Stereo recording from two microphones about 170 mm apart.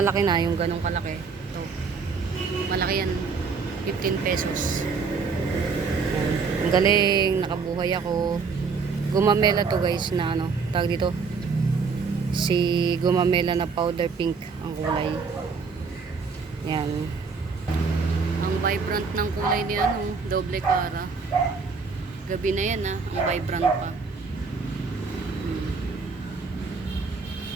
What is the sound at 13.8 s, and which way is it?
Speech, 30° right (ahead or behind).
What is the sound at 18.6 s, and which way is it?
Speech, 55° right (ahead or behind).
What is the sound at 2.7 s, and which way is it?
Speech, 60° right (ahead or behind).